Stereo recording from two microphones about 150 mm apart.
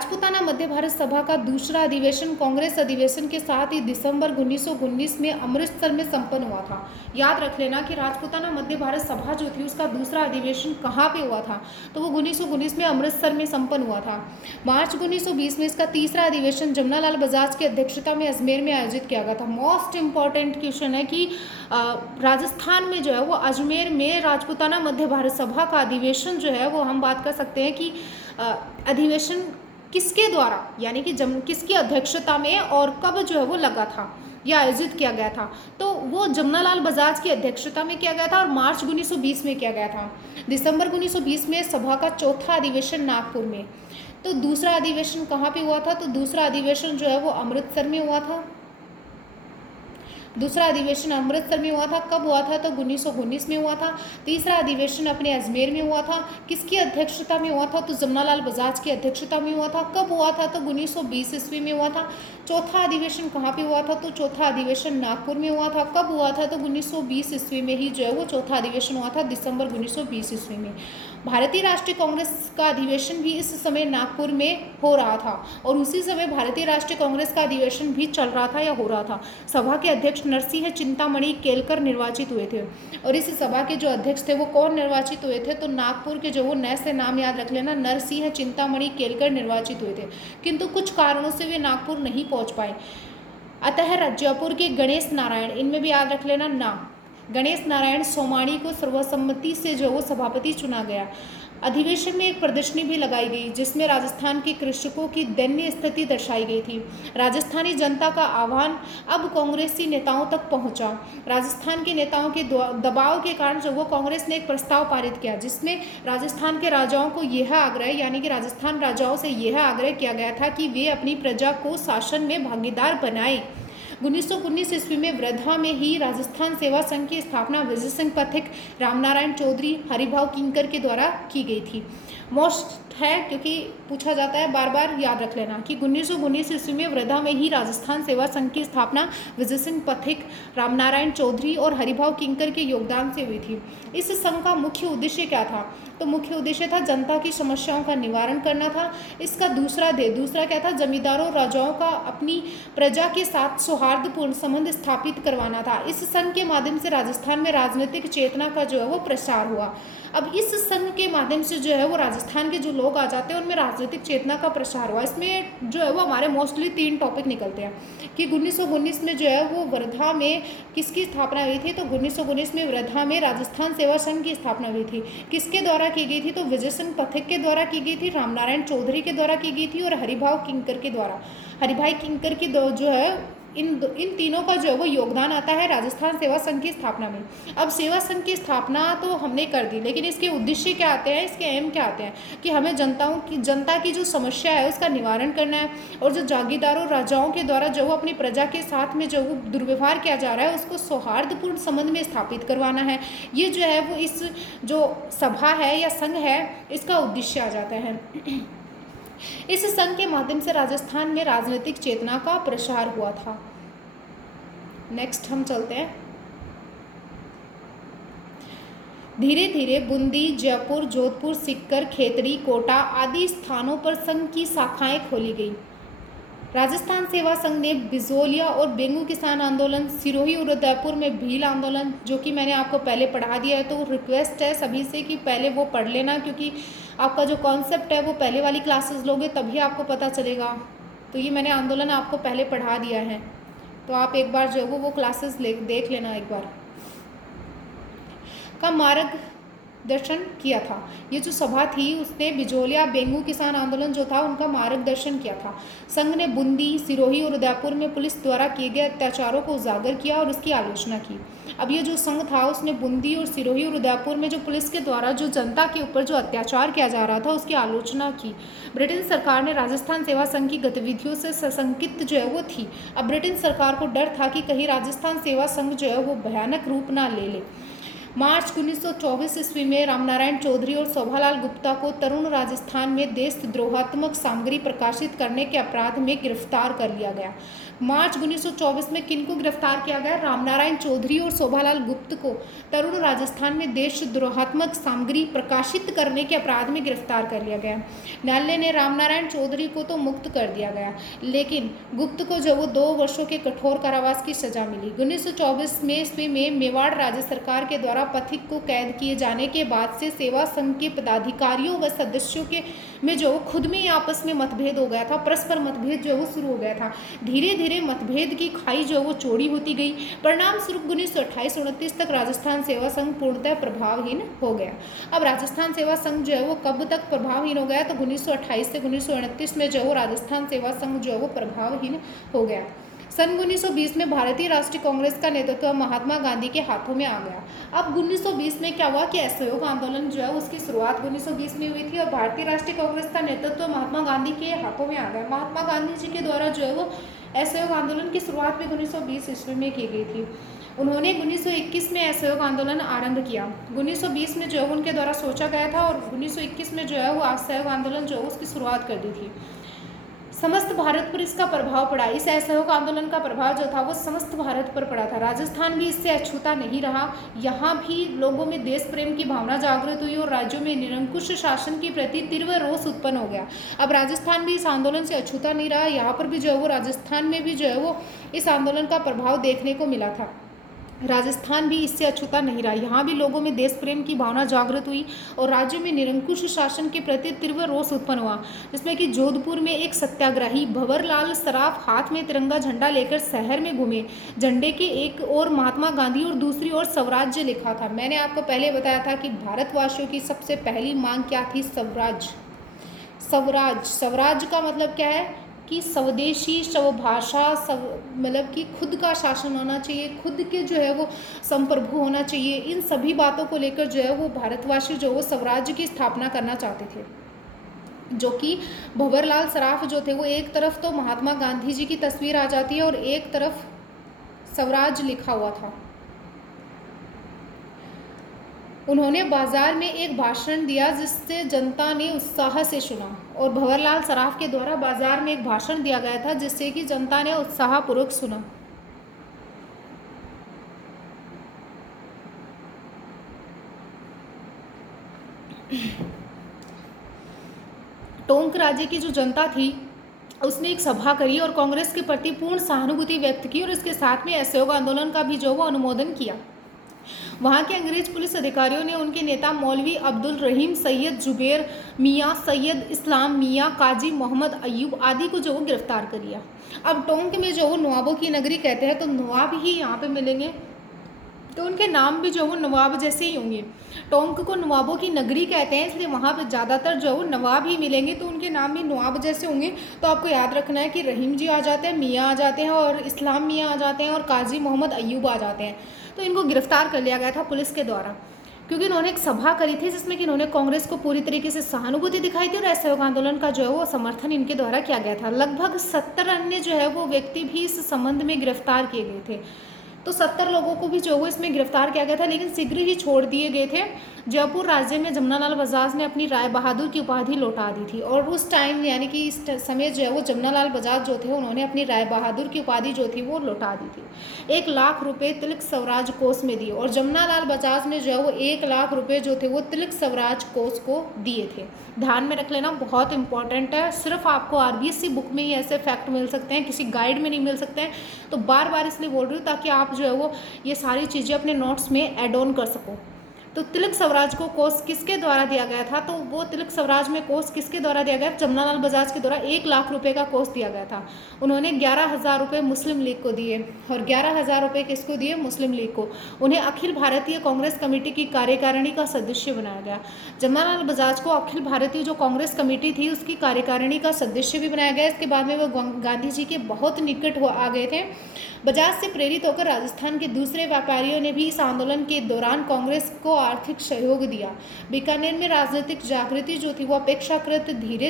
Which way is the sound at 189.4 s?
50° left (ahead or behind).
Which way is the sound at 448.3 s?
40° left (ahead or behind).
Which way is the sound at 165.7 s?
40° left (ahead or behind).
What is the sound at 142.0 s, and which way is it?
A woman's voice, 55° left (ahead or behind).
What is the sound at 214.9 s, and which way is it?
A woman's voice, 50° left (ahead or behind).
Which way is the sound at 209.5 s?
50° left (ahead or behind).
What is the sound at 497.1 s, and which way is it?
A woman's voice, 40° left (ahead or behind).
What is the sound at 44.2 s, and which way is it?
A woman's voice, 60° left (ahead or behind).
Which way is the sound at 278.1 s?
50° left (ahead or behind).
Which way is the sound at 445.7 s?
55° left (ahead or behind).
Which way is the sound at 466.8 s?
55° left (ahead or behind).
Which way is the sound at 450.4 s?
40° left (ahead or behind).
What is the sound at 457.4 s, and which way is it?
A woman's voice, 45° left (ahead or behind).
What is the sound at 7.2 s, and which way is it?
A woman's voice, 45° left (ahead or behind).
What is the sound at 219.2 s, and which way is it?
A woman's voice, 50° left (ahead or behind).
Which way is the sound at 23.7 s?
45° left (ahead or behind).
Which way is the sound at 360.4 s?
40° left (ahead or behind).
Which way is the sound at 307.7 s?
65° left (ahead or behind).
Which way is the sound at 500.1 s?
50° left (ahead or behind).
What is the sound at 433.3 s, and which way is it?
A woman's voice, 55° left (ahead or behind).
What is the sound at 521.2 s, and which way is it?
A woman's voice, 50° left (ahead or behind).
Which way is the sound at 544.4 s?
60° left (ahead or behind).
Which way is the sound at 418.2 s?
75° left (ahead or behind).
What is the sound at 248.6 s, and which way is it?
A woman's voice, 50° left (ahead or behind).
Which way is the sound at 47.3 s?
55° left (ahead or behind).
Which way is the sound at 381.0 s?
50° left (ahead or behind).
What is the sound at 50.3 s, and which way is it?
A woman's voice, 60° left (ahead or behind).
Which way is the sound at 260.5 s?
50° left (ahead or behind).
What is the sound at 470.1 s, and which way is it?
A woman's voice, 35° left (ahead or behind).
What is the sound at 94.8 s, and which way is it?
A woman's voice, 45° left (ahead or behind).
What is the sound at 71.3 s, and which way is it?
A woman's voice, 55° left (ahead or behind).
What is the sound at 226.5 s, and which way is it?
A woman's voice, 50° left (ahead or behind).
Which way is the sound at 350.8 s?
40° left (ahead or behind).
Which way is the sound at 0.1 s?
70° left (ahead or behind).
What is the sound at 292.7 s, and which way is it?
A woman's voice, 50° left (ahead or behind).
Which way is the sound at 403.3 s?
55° left (ahead or behind).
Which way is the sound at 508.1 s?
55° left (ahead or behind).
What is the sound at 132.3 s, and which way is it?
A woman's voice, 40° left (ahead or behind).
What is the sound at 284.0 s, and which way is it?
A woman's voice, 55° left (ahead or behind).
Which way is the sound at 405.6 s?
40° left (ahead or behind).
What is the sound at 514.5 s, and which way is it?
A woman's voice, 40° left (ahead or behind).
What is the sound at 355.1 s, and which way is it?
A woman's voice, 40° left (ahead or behind).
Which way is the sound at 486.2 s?
35° left (ahead or behind).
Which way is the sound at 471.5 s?
40° left (ahead or behind).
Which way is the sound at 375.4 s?
65° left (ahead or behind).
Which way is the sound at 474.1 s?
40° left (ahead or behind).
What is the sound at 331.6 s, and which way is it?
A woman's voice, 65° left (ahead or behind).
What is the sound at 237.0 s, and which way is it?
A woman's voice, 50° left (ahead or behind).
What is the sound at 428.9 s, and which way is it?
A woman's voice, 70° left (ahead or behind).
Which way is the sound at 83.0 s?
60° left (ahead or behind).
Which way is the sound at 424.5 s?
70° left (ahead or behind).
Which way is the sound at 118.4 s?
50° left (ahead or behind).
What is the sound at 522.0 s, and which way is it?
A woman's voice, 40° left (ahead or behind).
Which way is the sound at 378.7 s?
65° left (ahead or behind).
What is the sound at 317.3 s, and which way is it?
A woman's voice, 50° left (ahead or behind).